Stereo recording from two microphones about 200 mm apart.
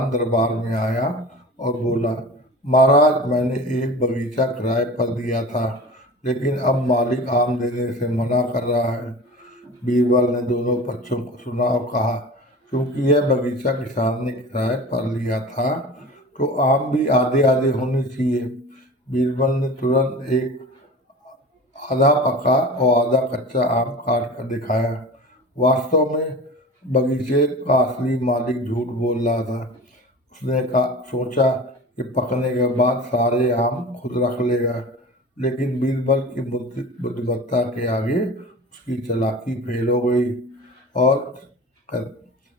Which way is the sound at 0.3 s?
40° left (ahead or behind).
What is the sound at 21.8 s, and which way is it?
Speech, 40° left (ahead or behind).